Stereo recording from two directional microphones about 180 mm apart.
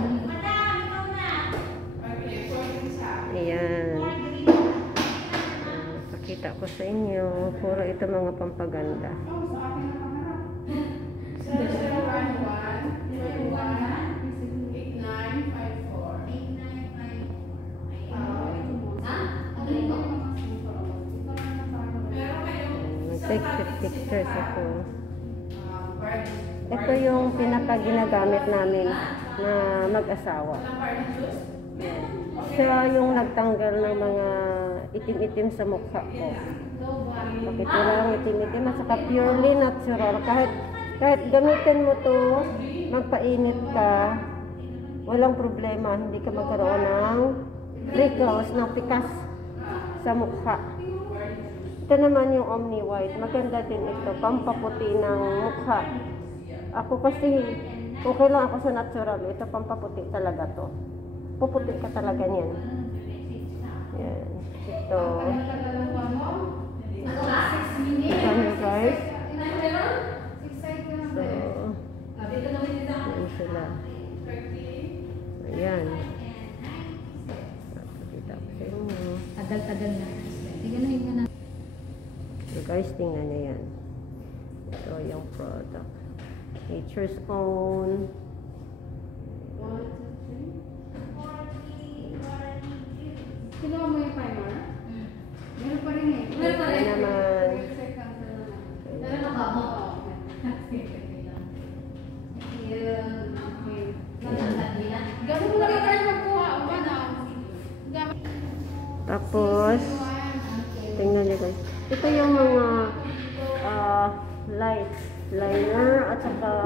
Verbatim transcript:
Ayan. Pakita ko sa inyo. Puro ito mga pampaganda. Take pictures ako. Ito yung pinaka-ginagamit namin na mag-asawa. Siya yung nagtanggal ng mga itim-itim sa mukha ko. Bakit walang itim-itim at saka purely natural. Kahit, kahit gamitin mo to, magpainit ka, walang problema. Hindi ka magkaroon ng freckles, ng pikas sa mukha. Ito naman yung Omni White. Maganda din ito. Pampaputi ng mukha. Ako kasi, okay lang ako sa natural. Ito pampaputi talaga to. Puputi ka talaga niyan. Yan. Ito. Ito nyo guys. So, yan sila. Ayan. Pakita ko sa inyo. Tagal-tagal na. Tingnan na yun na. So guys, tingnan nyo yan. Ito yung product. Nature's Own. Kinuha mo yung primer? Meron pa rin eh. Meron pa rin naman. Meron na ba mo? Gano'n mo lang tayo magkuha. Tapos, tingnan nyo guys. Ito yung mga uh, lights, liner at saka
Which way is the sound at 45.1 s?
25° left (ahead or behind).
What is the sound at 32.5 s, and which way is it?
A woman's voice, 25° left (ahead or behind).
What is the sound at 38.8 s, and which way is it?
A woman's voice, 25° left (ahead or behind).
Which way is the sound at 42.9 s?
25° left (ahead or behind).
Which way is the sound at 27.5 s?
15° left (ahead or behind).